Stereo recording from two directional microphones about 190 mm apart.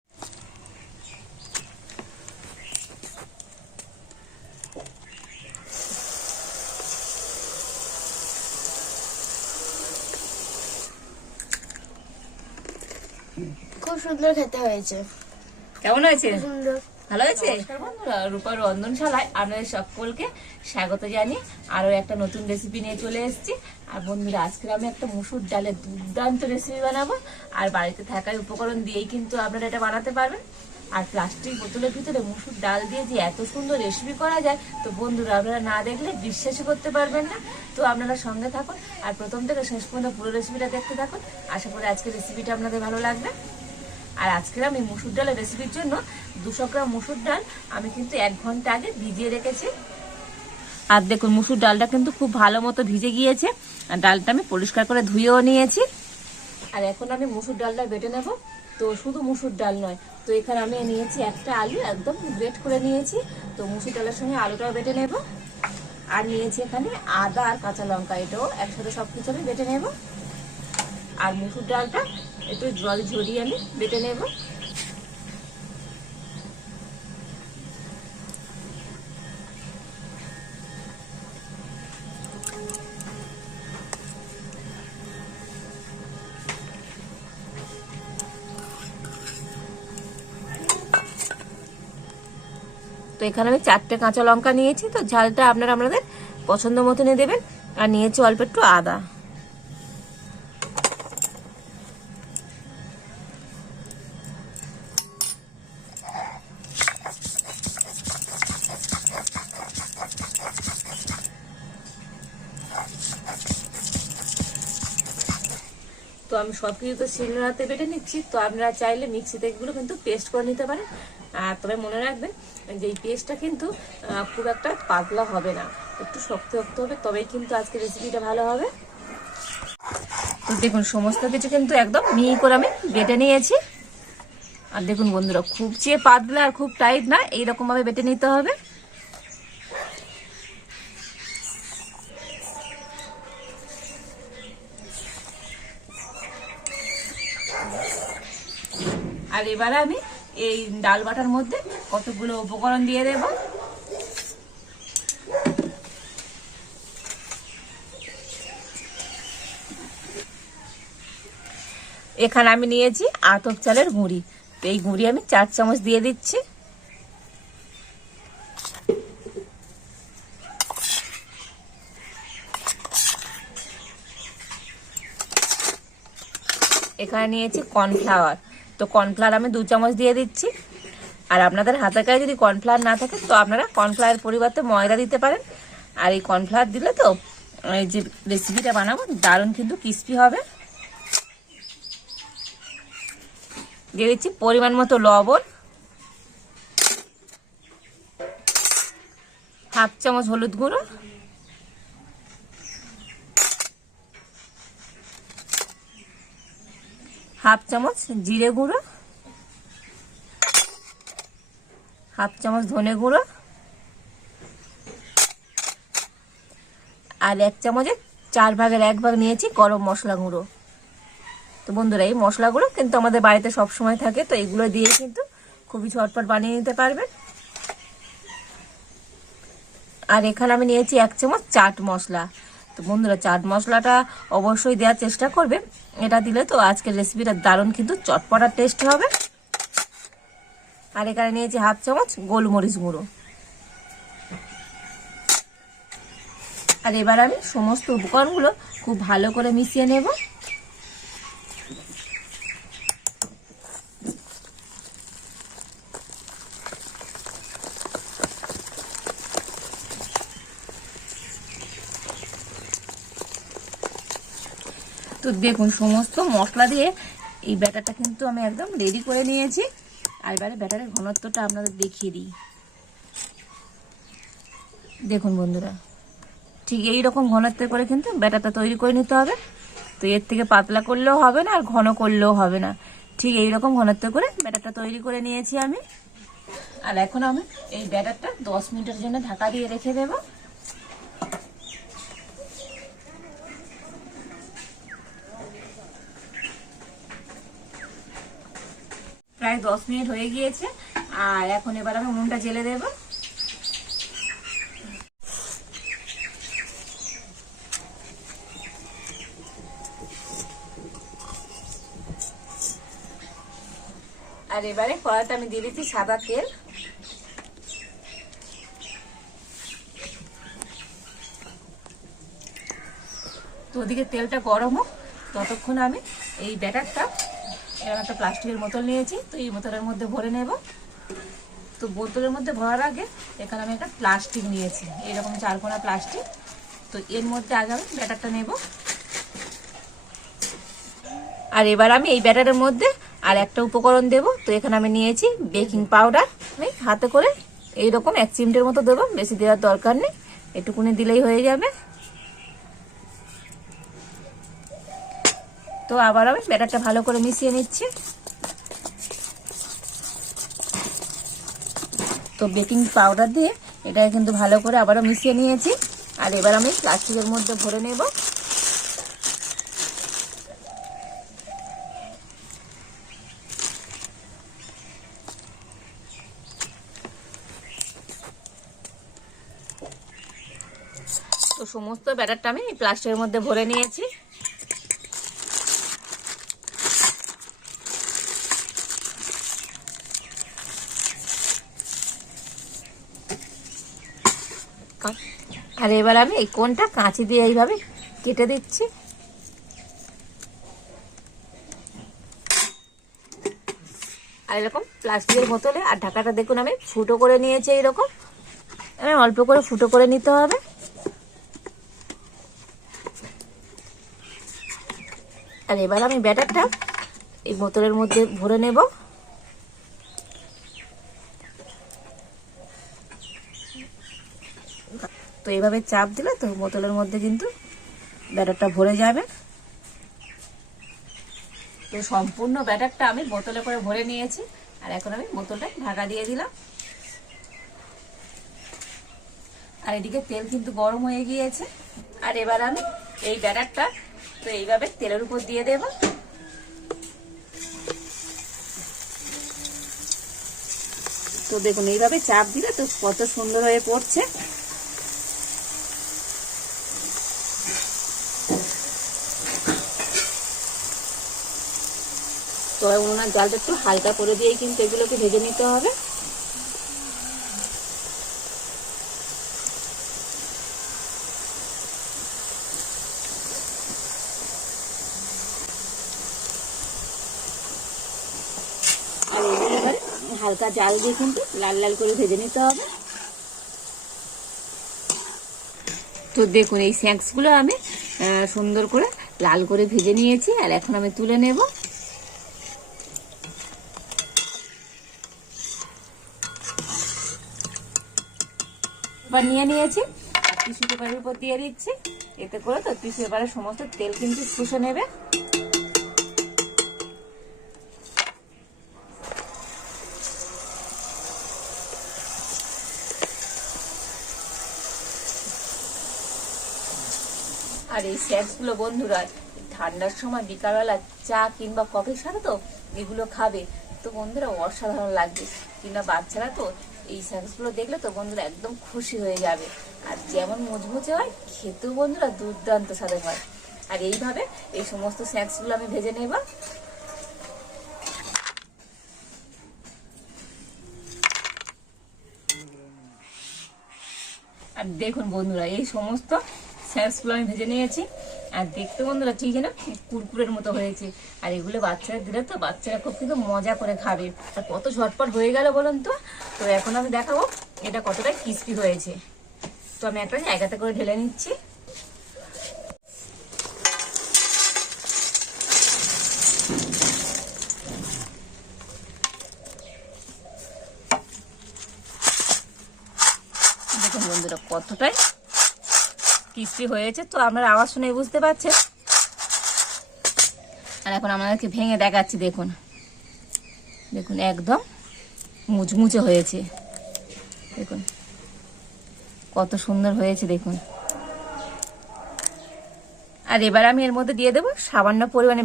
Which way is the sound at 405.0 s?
15° left (ahead or behind).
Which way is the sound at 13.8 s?
15° left (ahead or behind).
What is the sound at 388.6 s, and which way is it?
Crumpling, centre (ahead or behind).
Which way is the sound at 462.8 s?
20° left (ahead or behind).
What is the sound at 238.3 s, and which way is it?
Speech, centre (ahead or behind).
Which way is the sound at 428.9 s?
10° left (ahead or behind).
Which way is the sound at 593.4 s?
5° right (ahead or behind).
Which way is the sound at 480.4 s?
30° right (ahead or behind).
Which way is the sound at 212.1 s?
10° right (ahead or behind).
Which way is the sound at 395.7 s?
15° left (ahead or behind).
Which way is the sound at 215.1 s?
15° right (ahead or behind).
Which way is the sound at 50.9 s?
5° left (ahead or behind).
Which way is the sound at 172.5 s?
5° left (ahead or behind).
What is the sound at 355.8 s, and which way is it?
Speech, 10° left (ahead or behind).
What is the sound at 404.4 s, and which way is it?
Speech, 15° left (ahead or behind).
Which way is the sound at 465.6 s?
30° left (ahead or behind).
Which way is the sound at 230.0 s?
5° right (ahead or behind).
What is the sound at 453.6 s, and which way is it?
Speech, 35° right (ahead or behind).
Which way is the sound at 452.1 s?
40° right (ahead or behind).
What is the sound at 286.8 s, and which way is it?
Speech, centre (ahead or behind).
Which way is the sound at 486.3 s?
50° right (ahead or behind).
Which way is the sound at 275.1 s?
15° left (ahead or behind).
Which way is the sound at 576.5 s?
Centre (ahead or behind).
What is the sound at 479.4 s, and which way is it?
Wild animals, 10° left (ahead or behind).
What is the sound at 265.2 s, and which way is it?
A woman's voice, 10° right (ahead or behind).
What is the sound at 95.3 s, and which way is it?
Speech, centre (ahead or behind).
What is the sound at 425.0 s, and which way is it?
Speech, 10° left (ahead or behind).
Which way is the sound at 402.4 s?
20° left (ahead or behind).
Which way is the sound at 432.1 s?
5° left (ahead or behind).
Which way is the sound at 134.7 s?
Centre (ahead or behind).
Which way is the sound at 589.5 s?
5° left (ahead or behind).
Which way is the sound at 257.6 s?
25° left (ahead or behind).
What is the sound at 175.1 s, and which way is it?
Bird flight, 5° right (ahead or behind).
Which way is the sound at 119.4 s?
Centre (ahead or behind).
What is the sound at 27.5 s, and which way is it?
A woman's voice, centre (ahead or behind).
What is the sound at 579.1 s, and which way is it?
Rub, 15° left (ahead or behind).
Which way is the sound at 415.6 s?
15° left (ahead or behind).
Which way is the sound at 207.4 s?
5° right (ahead or behind).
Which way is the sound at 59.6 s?
Centre (ahead or behind).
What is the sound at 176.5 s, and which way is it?
Cutlery, 5° right (ahead or behind).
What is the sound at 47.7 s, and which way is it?
A woman's voice, centre (ahead or behind).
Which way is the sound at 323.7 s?
Centre (ahead or behind).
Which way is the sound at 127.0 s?
Centre (ahead or behind).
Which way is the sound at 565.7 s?
20° left (ahead or behind).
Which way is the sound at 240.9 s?
5° right (ahead or behind).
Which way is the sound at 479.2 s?
25° left (ahead or behind).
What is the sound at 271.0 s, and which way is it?
Speech, 5° right (ahead or behind).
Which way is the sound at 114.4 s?
30° left (ahead or behind).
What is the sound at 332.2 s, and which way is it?
Speech, centre (ahead or behind).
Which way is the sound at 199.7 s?
5° right (ahead or behind).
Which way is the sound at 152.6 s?
Centre (ahead or behind).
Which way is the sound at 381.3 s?
10° left (ahead or behind).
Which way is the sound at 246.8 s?
15° left (ahead or behind).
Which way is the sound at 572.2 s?
15° left (ahead or behind).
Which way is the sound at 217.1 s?
Centre (ahead or behind).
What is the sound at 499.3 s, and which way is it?
Speech, 15° right (ahead or behind).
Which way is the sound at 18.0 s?
Centre (ahead or behind).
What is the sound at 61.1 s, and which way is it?
A woman's voice, centre (ahead or behind).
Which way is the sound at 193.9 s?
5° left (ahead or behind).